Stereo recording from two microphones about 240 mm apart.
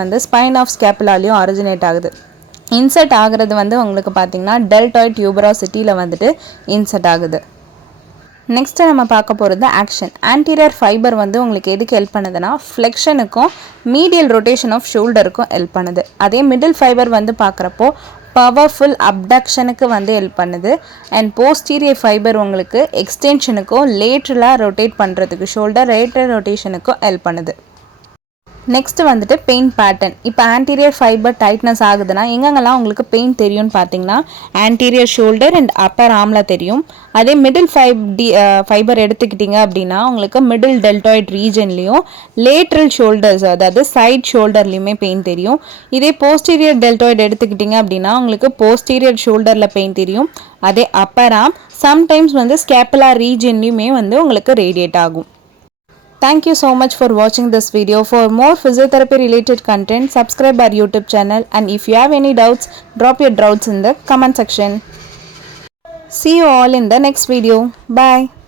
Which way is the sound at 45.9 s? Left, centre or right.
Right.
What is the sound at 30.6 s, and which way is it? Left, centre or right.
A woman's voice, centre.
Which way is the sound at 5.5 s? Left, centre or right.
Centre.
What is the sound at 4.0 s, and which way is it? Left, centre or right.
A woman's voice, right.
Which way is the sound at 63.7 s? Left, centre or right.
Right.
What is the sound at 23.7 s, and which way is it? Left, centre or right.
A woman's voice, centre.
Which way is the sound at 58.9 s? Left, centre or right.
Right.